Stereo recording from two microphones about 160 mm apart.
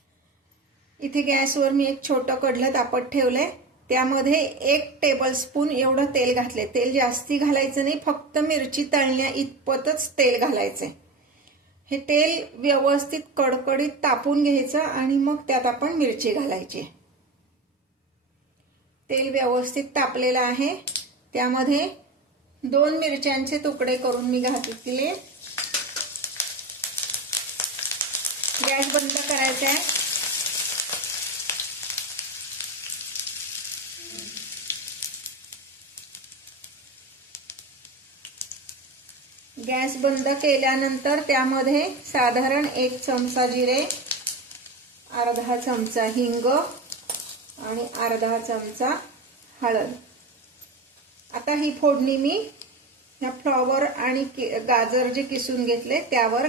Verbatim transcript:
इथे गॅसवर मी एक छोटं कडलं तापत ठेवलंय, त्यामध्ये एक टेबलस्पून एवढं तेल घातले. तेल जास्ती घालायचं नाही, फक्त मिरची तळण्या इतपतच तेल घालायचंय. हे तेल व्यवस्थित कडकडीत तापून घ्यायचं आणि मग त्यात आपण मिरची घालायची. तेल व्यवस्थित तापलेलं आहे, त्यामध्ये दोन मिरच्यांचे तुकडे करून मी घातले. गॅस बंद करायचा आहे. गॅस बंद केल्यानंतर त्यामध्ये साधारण एक चमचा जिरे, अर्धा चमचा हिंग आणि अर्धा चमचा हळद. आता ही फोडणी मी ह्या फ्लॉवर आणि गाजर जे किसून घेतले त्यावर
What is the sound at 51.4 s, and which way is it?
A woman's voice, 70° right (ahead or behind).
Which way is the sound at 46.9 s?
15° left (ahead or behind).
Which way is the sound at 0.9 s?
60° right (ahead or behind).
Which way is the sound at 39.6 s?
75° right (ahead or behind).